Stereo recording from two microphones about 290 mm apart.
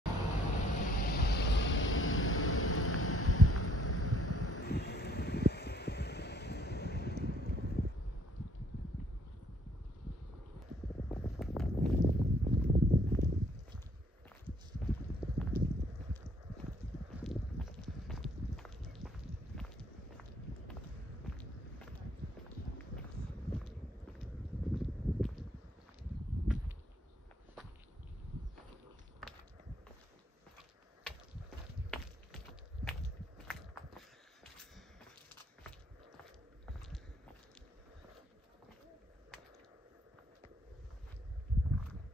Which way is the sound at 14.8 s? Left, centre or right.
Centre.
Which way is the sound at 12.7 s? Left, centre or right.
Right.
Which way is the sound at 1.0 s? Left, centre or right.
Left.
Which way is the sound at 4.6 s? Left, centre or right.
Left.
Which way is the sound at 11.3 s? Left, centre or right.
Centre.